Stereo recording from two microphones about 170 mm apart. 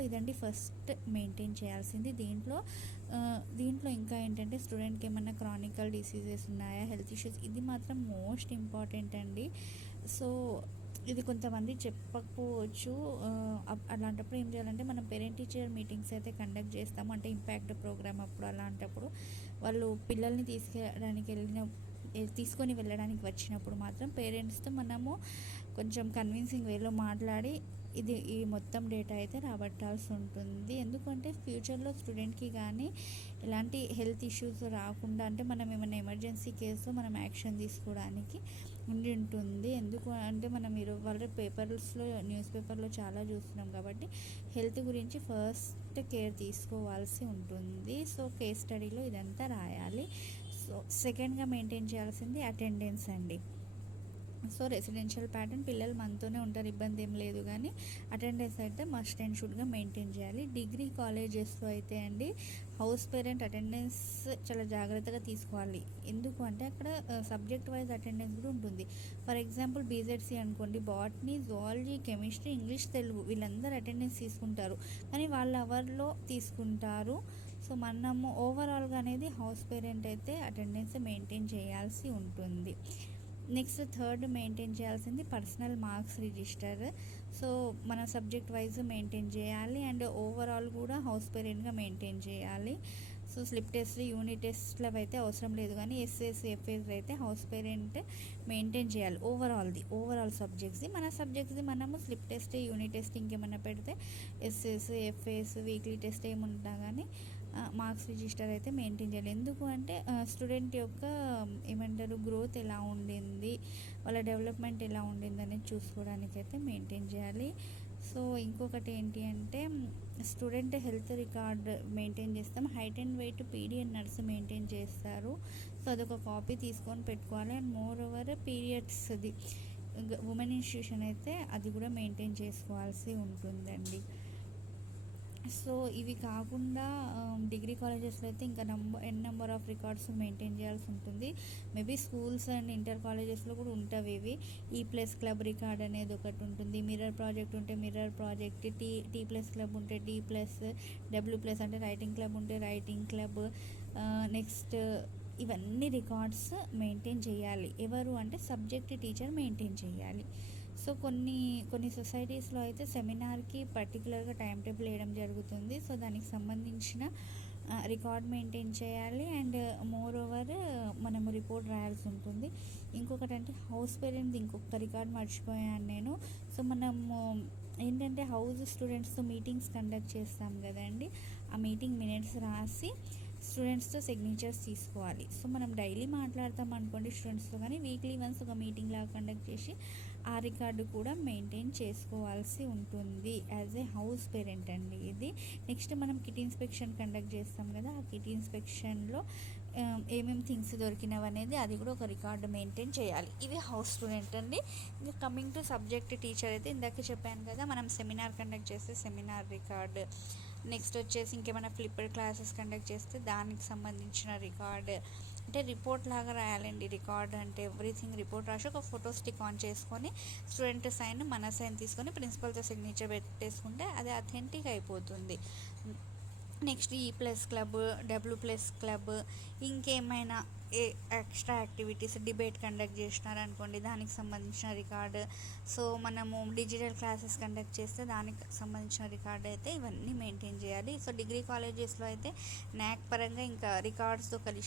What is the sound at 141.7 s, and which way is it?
A woman's voice, 45° right (ahead or behind).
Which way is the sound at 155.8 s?
40° right (ahead or behind).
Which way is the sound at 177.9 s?
45° right (ahead or behind).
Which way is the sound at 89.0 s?
45° right (ahead or behind).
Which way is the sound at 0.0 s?
45° right (ahead or behind).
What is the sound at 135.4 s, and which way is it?
A woman's voice, 40° right (ahead or behind).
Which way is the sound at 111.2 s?
45° right (ahead or behind).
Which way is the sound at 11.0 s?
45° right (ahead or behind).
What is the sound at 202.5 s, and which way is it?
A woman's voice, 45° right (ahead or behind).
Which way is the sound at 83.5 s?
45° right (ahead or behind).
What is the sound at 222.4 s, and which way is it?
Speech, 30° right (ahead or behind).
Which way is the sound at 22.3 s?
45° right (ahead or behind).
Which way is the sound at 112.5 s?
45° right (ahead or behind).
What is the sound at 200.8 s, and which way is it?
Speech, 45° right (ahead or behind).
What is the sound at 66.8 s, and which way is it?
A woman's voice, 45° right (ahead or behind).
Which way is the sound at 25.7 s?
45° right (ahead or behind).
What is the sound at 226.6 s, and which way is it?
A woman's voice, 25° right (ahead or behind).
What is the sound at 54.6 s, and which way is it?
A woman's voice, 45° right (ahead or behind).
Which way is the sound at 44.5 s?
45° right (ahead or behind).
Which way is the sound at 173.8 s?
40° right (ahead or behind).